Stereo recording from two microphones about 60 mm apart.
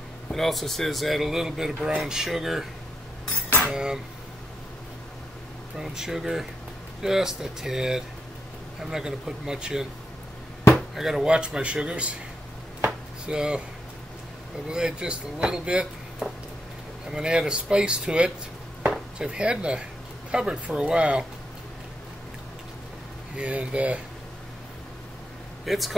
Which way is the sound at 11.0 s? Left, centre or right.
Centre.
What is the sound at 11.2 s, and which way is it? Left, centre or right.
Speech, centre.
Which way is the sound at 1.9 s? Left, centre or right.
Right.